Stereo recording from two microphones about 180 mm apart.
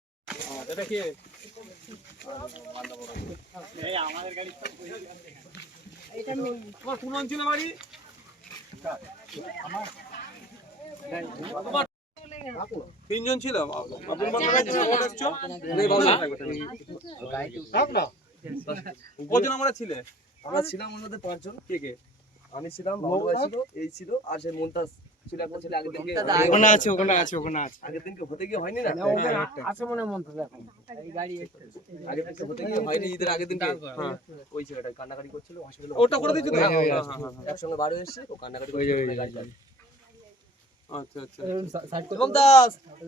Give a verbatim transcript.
কোন অঞ্চলে বাড়ি? তিনজন ছিল। কজন আমরা ছিলে? আমরা ছিলাম ওর মধ্যে পাঁচজন। কে কে? আমি ছিলাম, বাবা ছিল, এই ছিল, আর সেই মন্তাজ ছিল। একটা ছেলে আগে থেকে ওখানে আছে, ওখানে আছে, ওখানে আছে। আগের দিনকে হতে গিয়ে হয়নি না? আছে মনে মন্তাজ এখন এই গাড়ি আগে থেকে হতে গিয়ে হয়নি। ঈদের আগের দিনটা হ্যাঁ ওই ছেলেটা কান্নাকাটি করছিল হসপিটালে। ওটা করে দিয়েছিল? হ্যাঁ হ্যাঁ হ্যাঁ একসঙ্গে বাড়ি এসেছে, ও কান্নাকাটি করছিল গাড়ি। আচ্ছা আচ্ছা। এবং দাস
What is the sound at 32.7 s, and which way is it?
A man's voice, 50° left (ahead or behind).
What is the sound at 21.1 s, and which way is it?
A man's voice, 45° left (ahead or behind).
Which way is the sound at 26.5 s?
45° left (ahead or behind).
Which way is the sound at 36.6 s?
55° left (ahead or behind).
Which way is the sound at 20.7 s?
65° left (ahead or behind).